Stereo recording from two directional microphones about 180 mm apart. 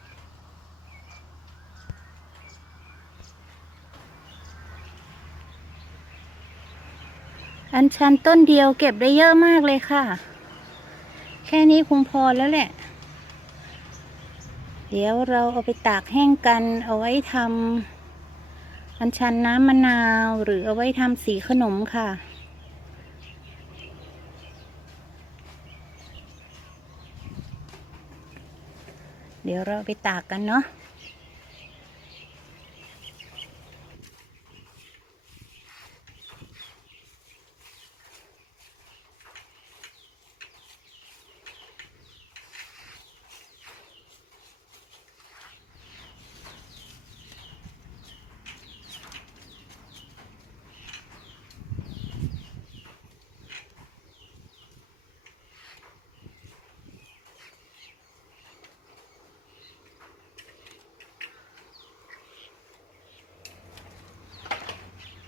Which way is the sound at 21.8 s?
10° right (ahead or behind).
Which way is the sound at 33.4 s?
50° left (ahead or behind).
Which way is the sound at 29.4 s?
5° right (ahead or behind).